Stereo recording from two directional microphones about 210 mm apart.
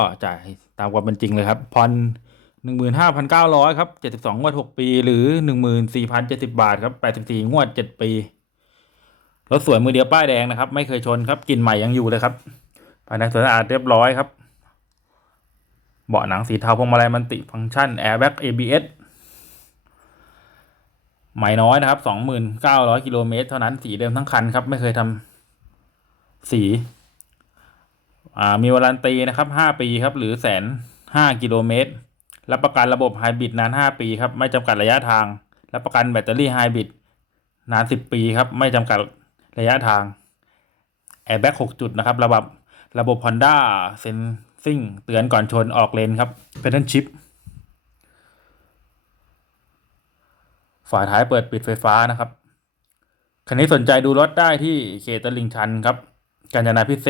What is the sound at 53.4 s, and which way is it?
Speech, 20° left (ahead or behind).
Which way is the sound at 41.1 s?
35° left (ahead or behind).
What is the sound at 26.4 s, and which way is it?
Speech, 30° left (ahead or behind).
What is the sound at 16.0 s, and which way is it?
Speech, 10° left (ahead or behind).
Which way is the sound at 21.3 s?
30° left (ahead or behind).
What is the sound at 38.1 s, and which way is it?
Speech, 30° left (ahead or behind).